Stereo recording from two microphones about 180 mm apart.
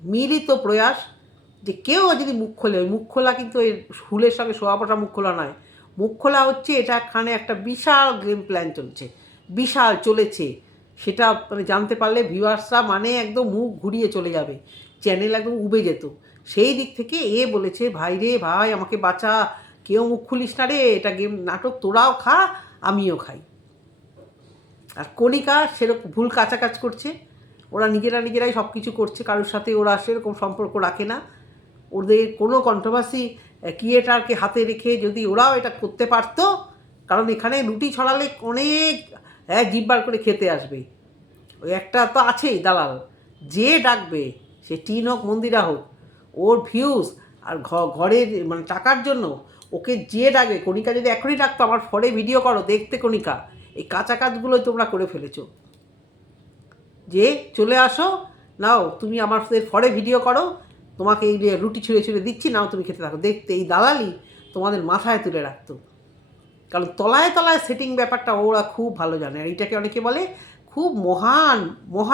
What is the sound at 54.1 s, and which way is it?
A woman's voice, 15° left (ahead or behind).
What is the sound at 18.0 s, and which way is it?
Speech, 15° left (ahead or behind).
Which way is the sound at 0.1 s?
15° left (ahead or behind).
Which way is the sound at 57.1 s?
15° left (ahead or behind).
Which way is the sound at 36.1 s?
15° left (ahead or behind).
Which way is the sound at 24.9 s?
15° left (ahead or behind).